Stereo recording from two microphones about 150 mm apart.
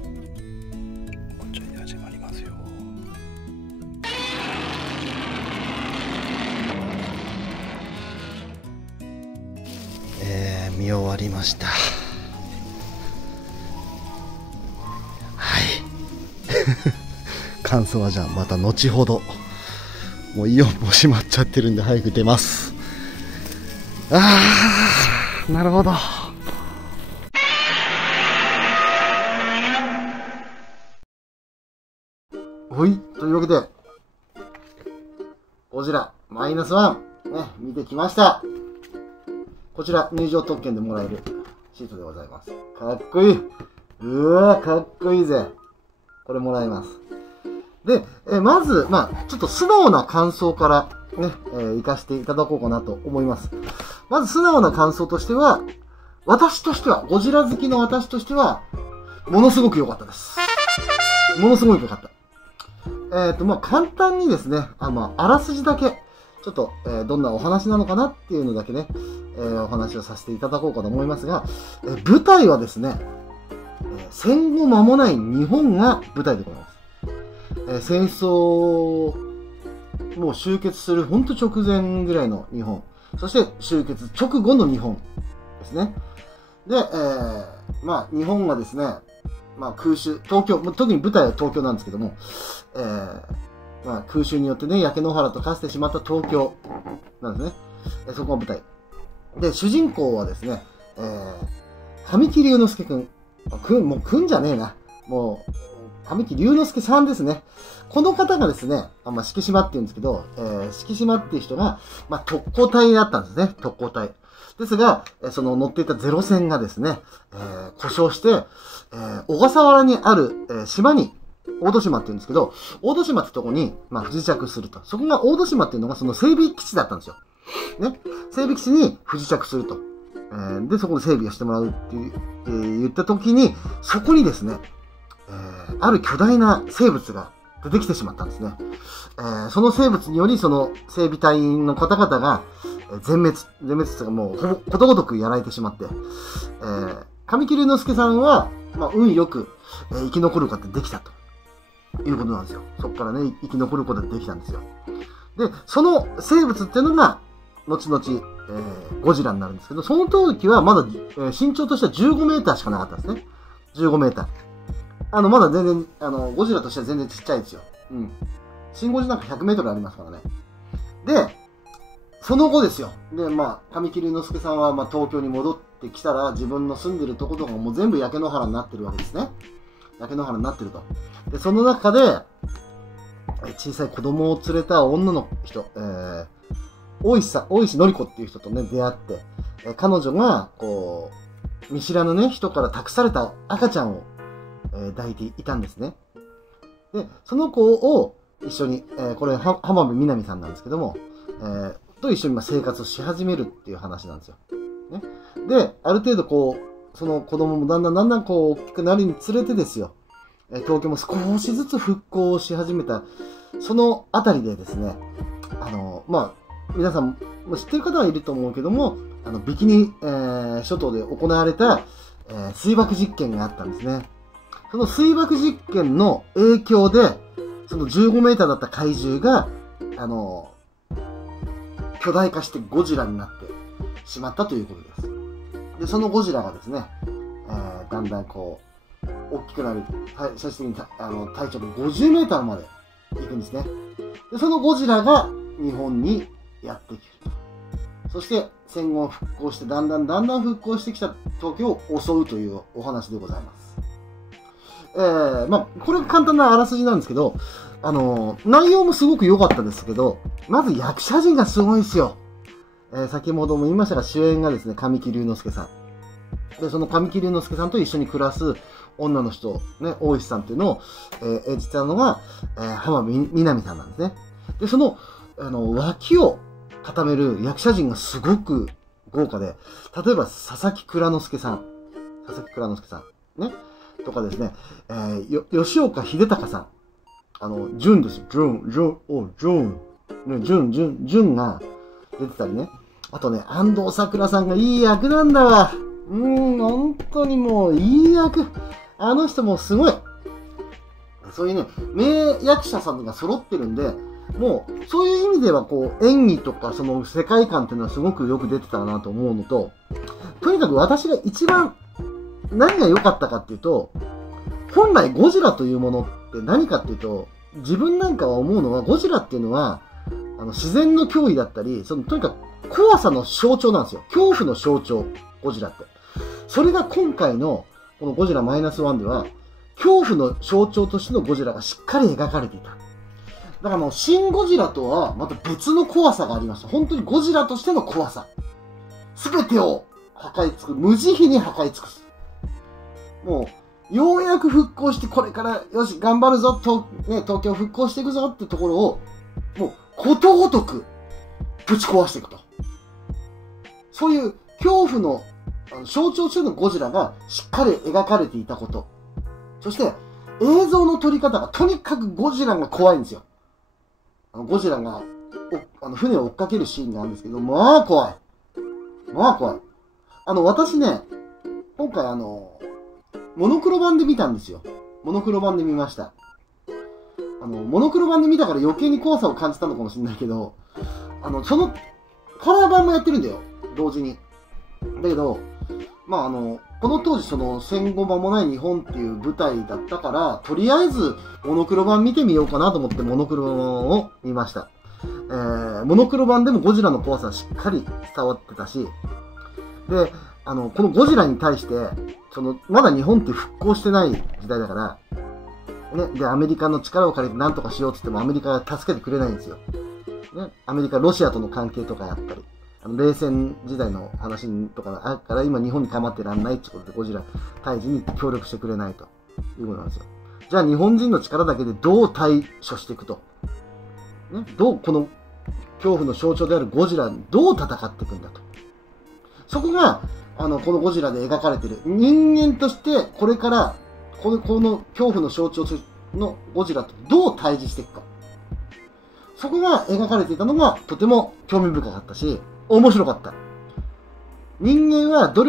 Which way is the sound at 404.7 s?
10° left (ahead or behind).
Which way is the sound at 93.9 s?
10° left (ahead or behind).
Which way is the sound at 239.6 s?
Centre (ahead or behind).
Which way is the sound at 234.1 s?
Centre (ahead or behind).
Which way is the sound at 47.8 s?
10° left (ahead or behind).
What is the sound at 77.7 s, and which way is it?
Speech, 10° left (ahead or behind).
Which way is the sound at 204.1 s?
Centre (ahead or behind).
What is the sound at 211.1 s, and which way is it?
Speech, 15° left (ahead or behind).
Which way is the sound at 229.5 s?
Centre (ahead or behind).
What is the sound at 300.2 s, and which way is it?
Music, centre (ahead or behind).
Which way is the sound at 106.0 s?
15° left (ahead or behind).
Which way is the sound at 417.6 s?
15° left (ahead or behind).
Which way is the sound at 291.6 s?
Centre (ahead or behind).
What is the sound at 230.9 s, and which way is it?
Music, centre (ahead or behind).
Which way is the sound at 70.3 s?
15° left (ahead or behind).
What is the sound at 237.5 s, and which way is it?
Speech, centre (ahead or behind).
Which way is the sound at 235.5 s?
5° left (ahead or behind).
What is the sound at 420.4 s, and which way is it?
Speech, 10° left (ahead or behind).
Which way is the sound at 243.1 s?
Centre (ahead or behind).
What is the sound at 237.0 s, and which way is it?
Music, centre (ahead or behind).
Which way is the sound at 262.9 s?
20° left (ahead or behind).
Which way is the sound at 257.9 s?
5° left (ahead or behind).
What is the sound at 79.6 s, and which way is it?
Speech, 5° left (ahead or behind).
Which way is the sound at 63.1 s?
5° left (ahead or behind).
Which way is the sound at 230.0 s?
10° left (ahead or behind).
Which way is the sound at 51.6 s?
15° left (ahead or behind).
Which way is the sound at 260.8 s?
20° left (ahead or behind).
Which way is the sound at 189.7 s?
15° left (ahead or behind).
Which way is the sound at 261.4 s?
5° left (ahead or behind).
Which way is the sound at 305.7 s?
10° left (ahead or behind).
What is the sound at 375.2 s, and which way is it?
Speech, 5° left (ahead or behind).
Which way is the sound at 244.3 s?
10° left (ahead or behind).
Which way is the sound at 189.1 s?
Centre (ahead or behind).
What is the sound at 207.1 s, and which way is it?
Speech, 15° left (ahead or behind).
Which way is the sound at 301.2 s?
Centre (ahead or behind).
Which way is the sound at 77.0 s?
Centre (ahead or behind).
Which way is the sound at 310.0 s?
10° left (ahead or behind).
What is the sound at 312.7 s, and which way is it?
Speech, 10° left (ahead or behind).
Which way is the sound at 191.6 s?
5° left (ahead or behind).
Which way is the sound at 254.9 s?
10° left (ahead or behind).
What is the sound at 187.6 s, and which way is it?
Speech, 10° left (ahead or behind).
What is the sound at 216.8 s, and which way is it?
Speech, 15° left (ahead or behind).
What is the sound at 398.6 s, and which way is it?
Speech, 10° left (ahead or behind).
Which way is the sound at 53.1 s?
Centre (ahead or behind).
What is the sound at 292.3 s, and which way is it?
Speech, 15° left (ahead or behind).